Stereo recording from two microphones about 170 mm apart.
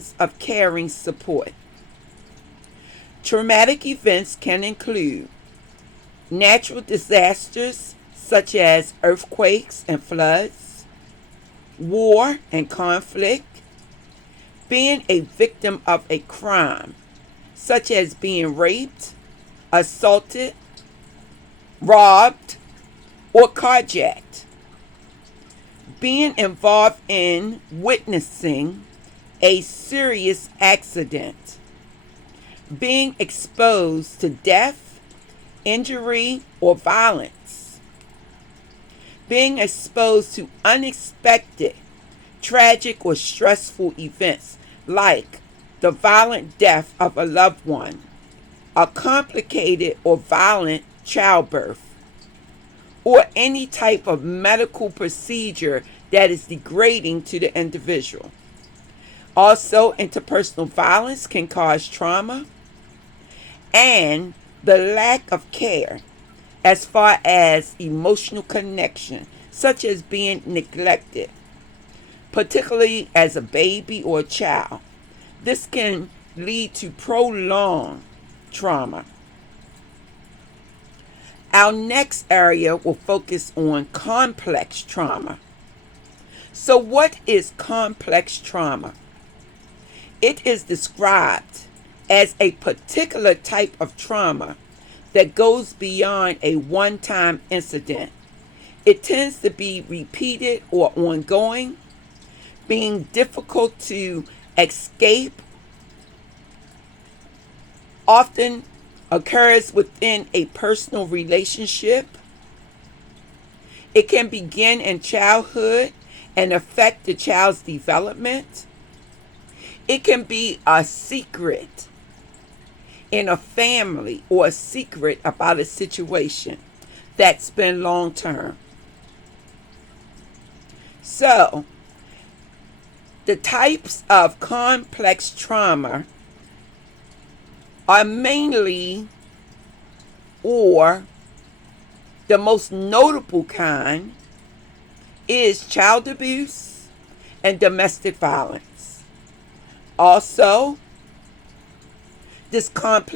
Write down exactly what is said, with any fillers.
of caring support. Traumatic events can include natural disasters such as earthquakes and floods, war and conflict, being a victim of a crime such as being raped, assaulted, robbed, or carjacked, being involved in witnessing a serious accident, being exposed to death, injury, or violence, being exposed to unexpected, tragic, or stressful events like the violent death of a loved one, a complicated or violent childbirth, or any type of medical procedure that is degrading to the individual. Also, interpersonal violence can cause trauma, and the lack of care as far as emotional connection, such as being neglected, particularly as a baby or a child. This can lead to prolonged trauma. Our next area will focus on complex trauma. So what is complex trauma? It is described as a particular type of trauma that goes beyond a one-time incident. It tends to be repeated or ongoing, being difficult to escape, often occurs within a personal relationship. It can begin in childhood and affect the child's development. It can be a secret in a family or a secret about a situation that's been long term. So, the types of complex trauma are mainly, or the most notable kind, is child abuse and domestic violence. Also, this complex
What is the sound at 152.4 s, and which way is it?
A woman's voice, 15° left (ahead or behind).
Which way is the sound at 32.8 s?
15° left (ahead or behind).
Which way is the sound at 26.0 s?
15° left (ahead or behind).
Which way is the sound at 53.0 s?
15° left (ahead or behind).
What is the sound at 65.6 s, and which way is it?
Speech, 20° left (ahead or behind).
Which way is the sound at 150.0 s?
15° left (ahead or behind).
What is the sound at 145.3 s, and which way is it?
A woman's voice, 10° left (ahead or behind).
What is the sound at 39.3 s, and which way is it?
Speech, 15° left (ahead or behind).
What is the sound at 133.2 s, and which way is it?
A woman's voice, 15° left (ahead or behind).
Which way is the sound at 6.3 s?
15° left (ahead or behind).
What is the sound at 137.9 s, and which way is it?
A woman's voice, 10° left (ahead or behind).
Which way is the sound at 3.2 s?
15° left (ahead or behind).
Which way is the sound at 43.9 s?
15° left (ahead or behind).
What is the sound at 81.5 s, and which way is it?
Speech, 10° left (ahead or behind).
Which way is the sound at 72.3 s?
15° left (ahead or behind).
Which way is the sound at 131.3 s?
20° left (ahead or behind).